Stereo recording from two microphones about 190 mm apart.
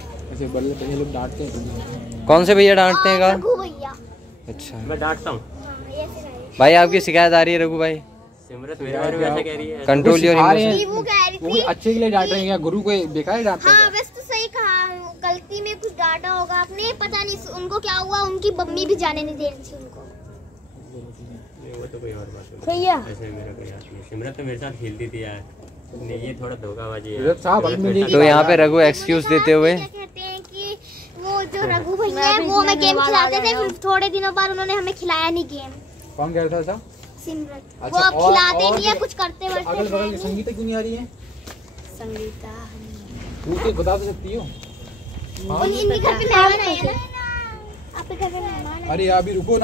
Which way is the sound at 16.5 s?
35° right (ahead or behind).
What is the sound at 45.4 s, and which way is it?
Speech, 35° left (ahead or behind).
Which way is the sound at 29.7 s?
50° right (ahead or behind).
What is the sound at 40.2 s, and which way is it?
Speech, 20° left (ahead or behind).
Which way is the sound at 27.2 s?
15° right (ahead or behind).